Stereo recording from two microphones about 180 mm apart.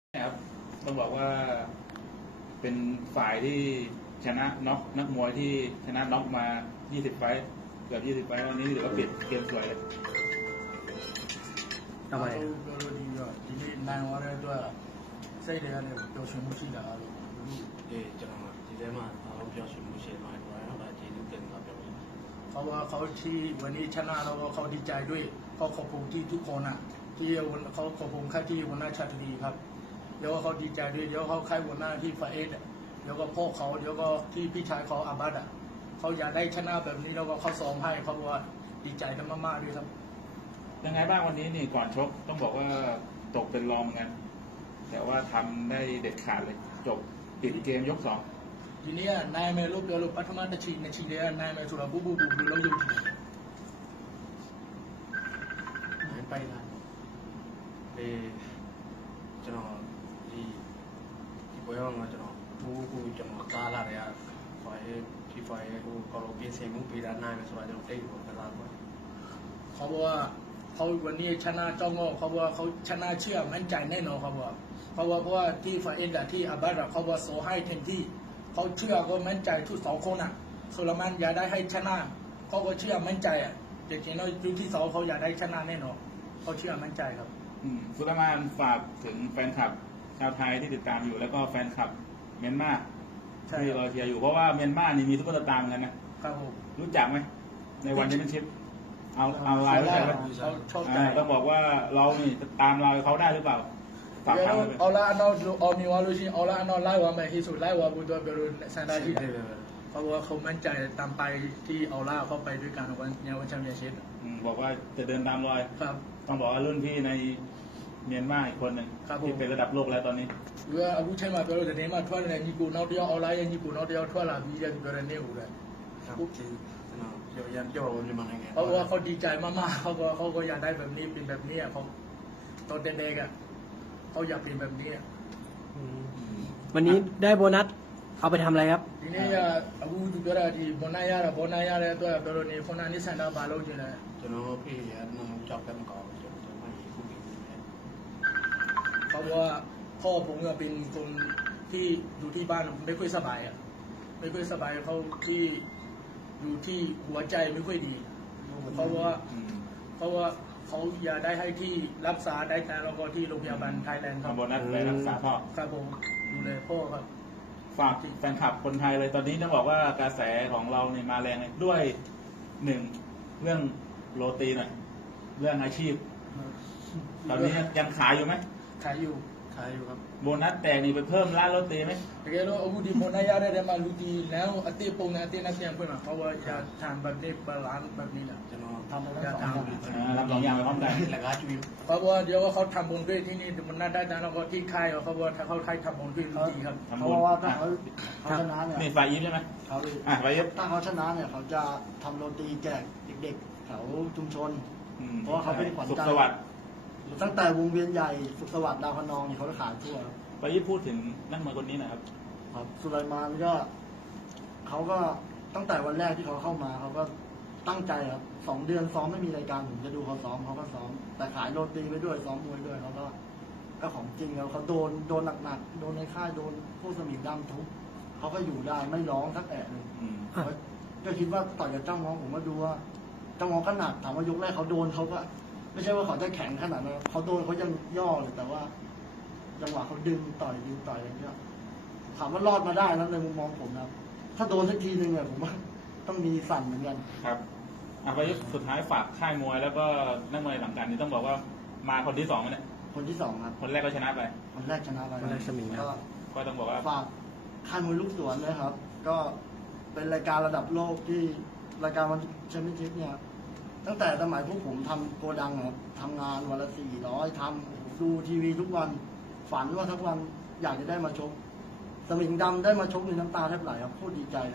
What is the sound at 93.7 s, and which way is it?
A man's voice, 50° left (ahead or behind).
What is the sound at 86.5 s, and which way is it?
A man's voice, 20° left (ahead or behind).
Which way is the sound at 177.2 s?
50° left (ahead or behind).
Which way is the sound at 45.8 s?
55° left (ahead or behind).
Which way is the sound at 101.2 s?
55° left (ahead or behind).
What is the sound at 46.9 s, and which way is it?
Speech, 55° left (ahead or behind).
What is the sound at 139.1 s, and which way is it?
Speech, 15° left (ahead or behind).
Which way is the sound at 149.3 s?
15° left (ahead or behind).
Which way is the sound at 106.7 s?
20° left (ahead or behind).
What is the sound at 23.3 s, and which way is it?
A man's voice, 20° left (ahead or behind).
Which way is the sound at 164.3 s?
50° left (ahead or behind).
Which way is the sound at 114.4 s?
50° left (ahead or behind).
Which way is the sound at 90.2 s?
55° left (ahead or behind).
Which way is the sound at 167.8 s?
50° left (ahead or behind).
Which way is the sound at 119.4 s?
50° left (ahead or behind).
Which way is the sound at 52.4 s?
25° left (ahead or behind).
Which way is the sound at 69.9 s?
20° left (ahead or behind).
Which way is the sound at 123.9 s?
20° left (ahead or behind).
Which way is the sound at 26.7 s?
20° left (ahead or behind).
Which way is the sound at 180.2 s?
50° left (ahead or behind).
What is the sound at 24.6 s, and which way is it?
A man's voice, 20° left (ahead or behind).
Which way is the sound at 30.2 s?
15° left (ahead or behind).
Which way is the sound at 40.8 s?
55° left (ahead or behind).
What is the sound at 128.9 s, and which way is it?
A man's voice, 20° left (ahead or behind).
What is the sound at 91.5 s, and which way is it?
A man's voice, 55° left (ahead or behind).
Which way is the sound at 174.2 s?
55° left (ahead or behind).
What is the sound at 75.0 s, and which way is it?
A man's voice, 20° left (ahead or behind).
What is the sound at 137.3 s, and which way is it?
A man's voice, 10° right (ahead or behind).